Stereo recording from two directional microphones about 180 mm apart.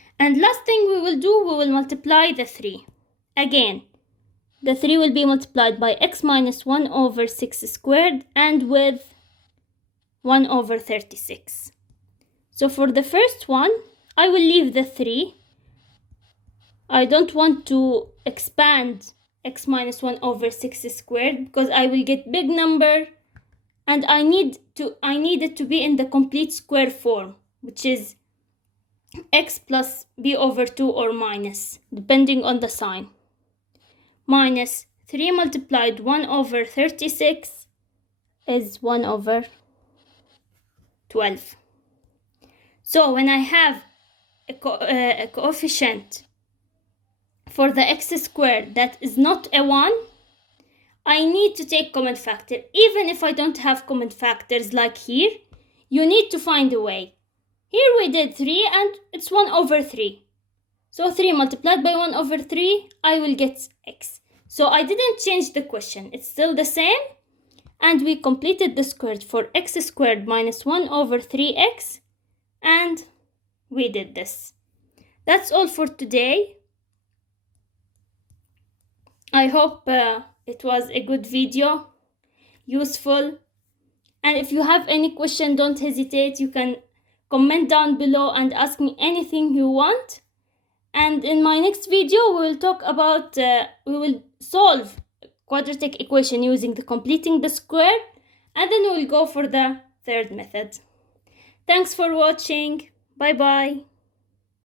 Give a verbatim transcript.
And last thing we will do, we will multiply the three. Again, the three will be multiplied by x minus one over six squared and with one over thirty-six. So for the first one, I will leave the three. I don't want to expand x minus one over six squared because I will get big number, and I need to I need it to be in the complete square form, which is x plus b over two or minus, depending on the sign, minus three multiplied one over thirty-six is one over twelve. So when I have a, co uh, a coefficient for the x squared that is not a one, I need to take common factor. Even if I don't have common factors like here, you need to find a way. Here we did three and it's one over three. So three multiplied by one over three, I will get x. So I didn't change the question. It's still the same. And we completed the squared for x squared minus one over three x. And we did this. That's all for today. I hope uh, it was a good video, useful. And if you have any question, don't hesitate. You can comment down below and ask me anything you want. And in my next video, we will talk about, uh, we will solve quadratic equation using the completing the square. And then we will go for the third method. Thanks for watching. Bye bye.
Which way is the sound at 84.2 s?
35° left (ahead or behind).